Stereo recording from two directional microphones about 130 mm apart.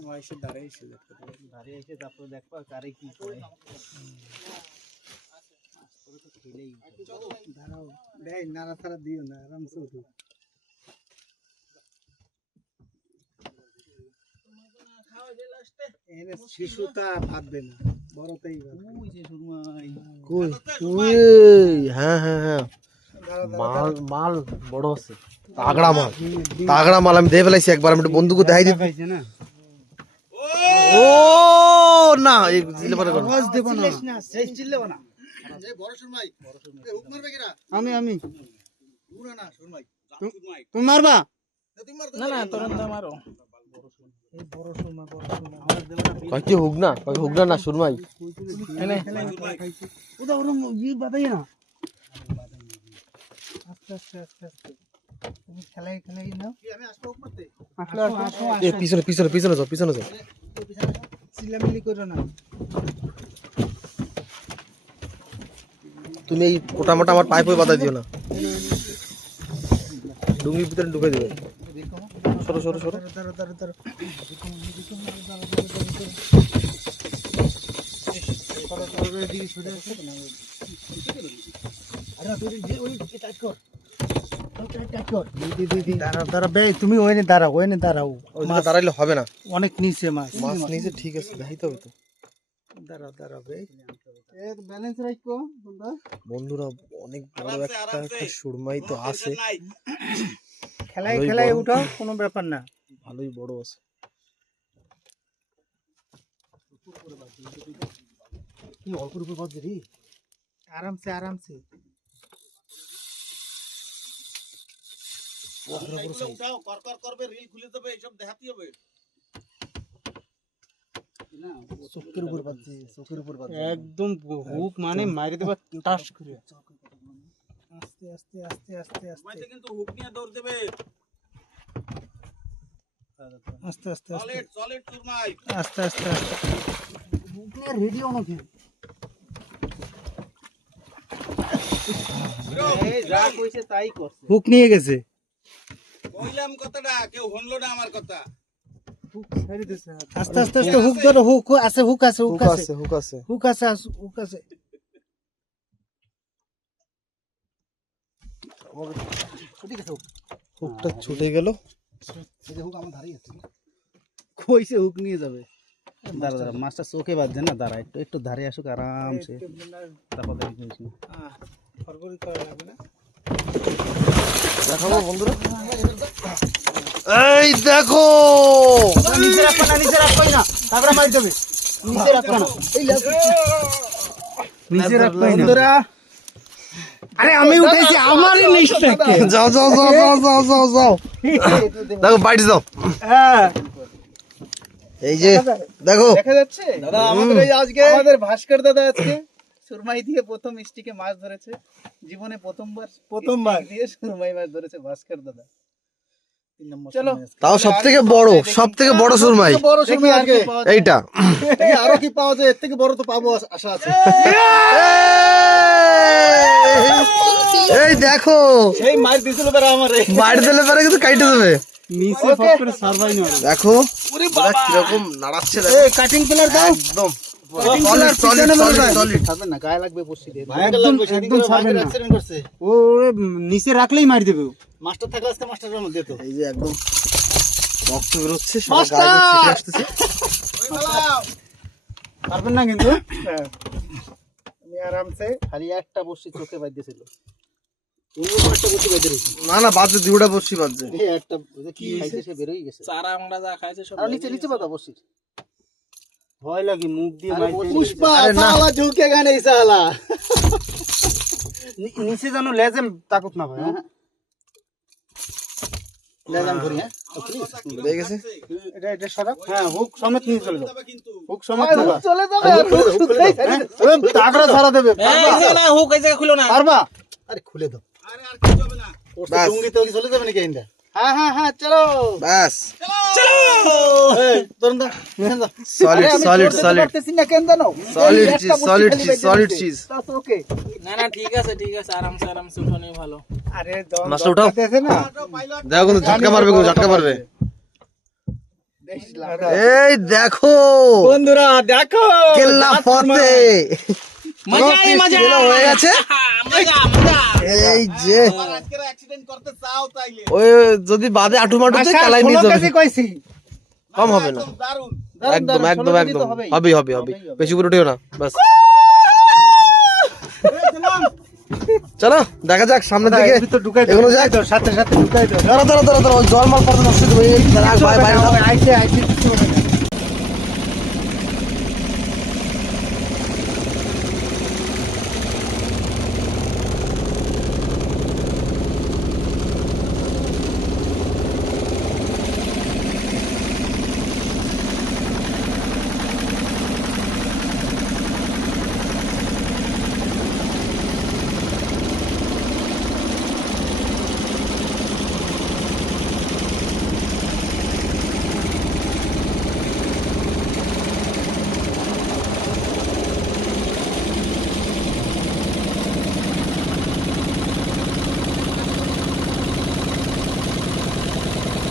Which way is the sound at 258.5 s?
40° left (ahead or behind).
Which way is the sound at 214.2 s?
10° right (ahead or behind).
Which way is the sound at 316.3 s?
Centre (ahead or behind).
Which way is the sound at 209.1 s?
10° right (ahead or behind).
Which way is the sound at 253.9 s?
25° left (ahead or behind).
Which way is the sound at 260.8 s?
5° left (ahead or behind).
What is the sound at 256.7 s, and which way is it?
Speech, centre (ahead or behind).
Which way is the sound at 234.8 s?
15° left (ahead or behind).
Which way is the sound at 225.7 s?
25° right (ahead or behind).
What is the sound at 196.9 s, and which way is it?
Speech, 10° left (ahead or behind).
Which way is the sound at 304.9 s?
55° left (ahead or behind).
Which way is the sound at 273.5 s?
25° right (ahead or behind).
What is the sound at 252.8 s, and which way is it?
Speech, 50° left (ahead or behind).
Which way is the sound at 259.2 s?
45° left (ahead or behind).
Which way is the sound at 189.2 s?
5° left (ahead or behind).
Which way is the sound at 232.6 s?
30° right (ahead or behind).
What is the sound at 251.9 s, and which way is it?
Speech, 25° left (ahead or behind).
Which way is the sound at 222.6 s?
50° right (ahead or behind).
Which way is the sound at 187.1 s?
25° left (ahead or behind).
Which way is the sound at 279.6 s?
15° left (ahead or behind).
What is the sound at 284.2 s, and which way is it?
Speech, 25° left (ahead or behind).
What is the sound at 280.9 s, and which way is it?
Speech, centre (ahead or behind).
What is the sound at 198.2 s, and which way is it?
Speech, 15° right (ahead or behind).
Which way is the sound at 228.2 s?
5° right (ahead or behind).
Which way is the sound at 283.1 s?
80° left.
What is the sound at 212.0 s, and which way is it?
Speech, 15° left (ahead or behind).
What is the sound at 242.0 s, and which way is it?
Computer keyboard, 50° right (ahead or behind).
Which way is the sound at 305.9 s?
50° left (ahead or behind).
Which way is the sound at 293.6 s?
15° left (ahead or behind).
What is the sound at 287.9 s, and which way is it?
Speech, 10° left (ahead or behind).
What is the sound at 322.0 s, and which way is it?
Speech, 10° left (ahead or behind).